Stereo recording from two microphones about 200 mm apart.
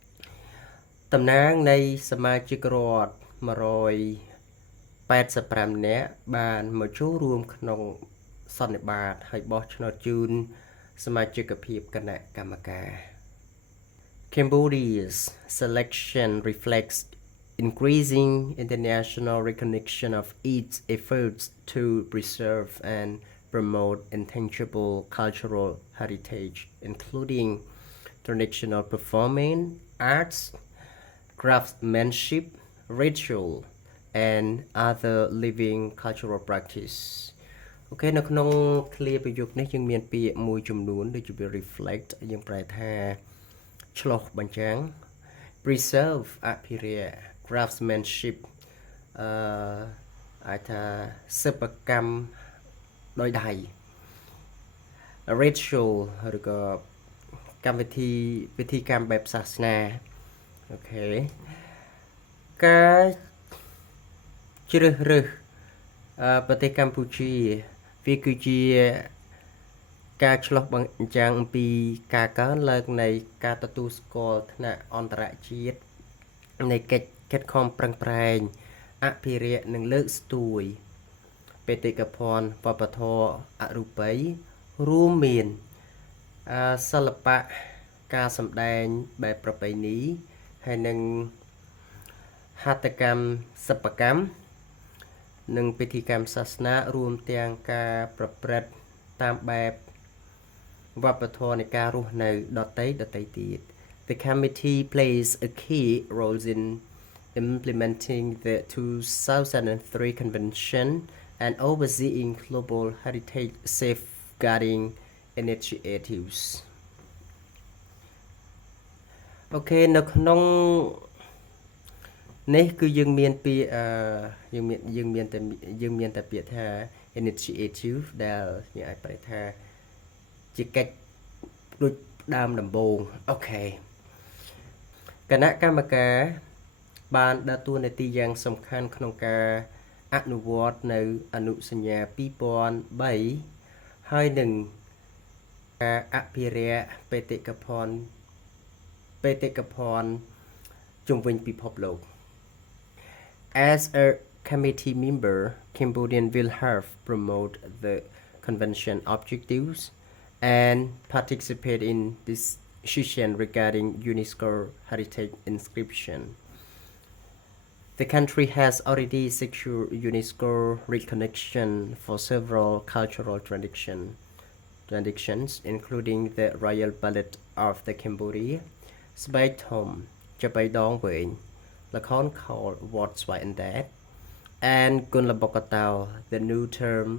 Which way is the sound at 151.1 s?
50° left (ahead or behind).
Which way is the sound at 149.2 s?
50° left (ahead or behind).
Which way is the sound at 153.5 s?
45° left (ahead or behind).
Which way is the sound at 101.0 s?
55° left (ahead or behind).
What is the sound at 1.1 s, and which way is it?
Speech, 55° left (ahead or behind).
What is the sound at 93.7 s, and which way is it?
Speech, 50° left (ahead or behind).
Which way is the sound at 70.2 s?
50° left (ahead or behind).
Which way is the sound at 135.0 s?
50° left (ahead or behind).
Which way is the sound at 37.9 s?
50° left (ahead or behind).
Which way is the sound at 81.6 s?
55° left (ahead or behind).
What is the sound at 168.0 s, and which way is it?
Speech, 55° left (ahead or behind).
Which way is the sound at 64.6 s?
50° left (ahead or behind).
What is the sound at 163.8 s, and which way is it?
Speech, 55° left (ahead or behind).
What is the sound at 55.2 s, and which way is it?
Speech, 50° left (ahead or behind).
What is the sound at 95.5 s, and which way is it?
Speech, 50° left (ahead or behind).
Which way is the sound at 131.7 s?
50° left (ahead or behind).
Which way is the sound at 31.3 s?
55° left (ahead or behind).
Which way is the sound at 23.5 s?
50° left (ahead or behind).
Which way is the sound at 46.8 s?
45° left (ahead or behind).